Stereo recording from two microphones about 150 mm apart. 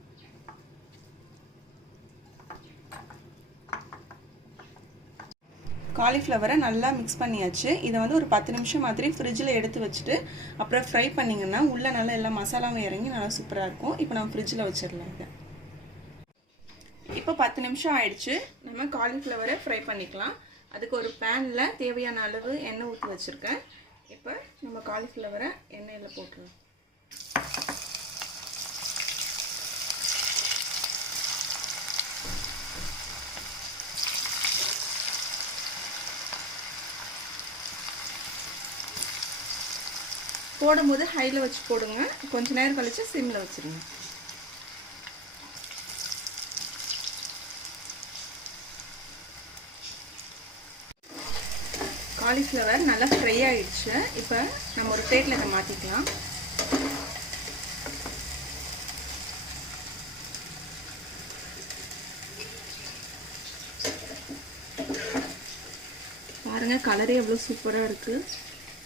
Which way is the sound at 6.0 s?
50° right (ahead or behind).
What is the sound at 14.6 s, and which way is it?
Speech, 25° right (ahead or behind).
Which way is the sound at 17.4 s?
50° right (ahead or behind).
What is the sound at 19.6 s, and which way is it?
A woman's voice, 45° right (ahead or behind).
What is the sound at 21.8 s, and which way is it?
Speech, 65° right (ahead or behind).